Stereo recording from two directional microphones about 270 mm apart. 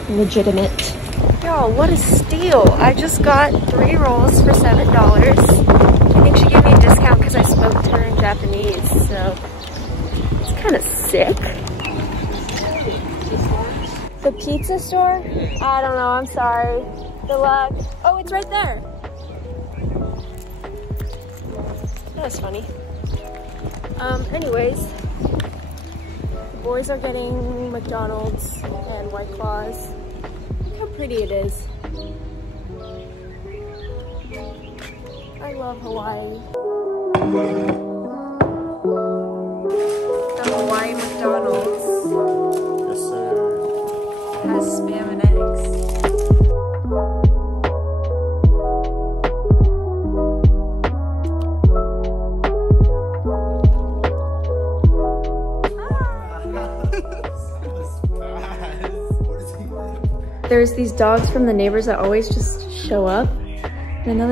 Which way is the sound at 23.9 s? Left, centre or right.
Centre.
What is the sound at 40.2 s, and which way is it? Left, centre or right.
Music, centre.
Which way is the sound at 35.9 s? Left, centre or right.
Centre.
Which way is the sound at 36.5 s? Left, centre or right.
Centre.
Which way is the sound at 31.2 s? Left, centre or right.
Left.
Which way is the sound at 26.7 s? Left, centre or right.
Centre.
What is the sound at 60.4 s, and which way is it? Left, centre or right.
A woman's voice, centre.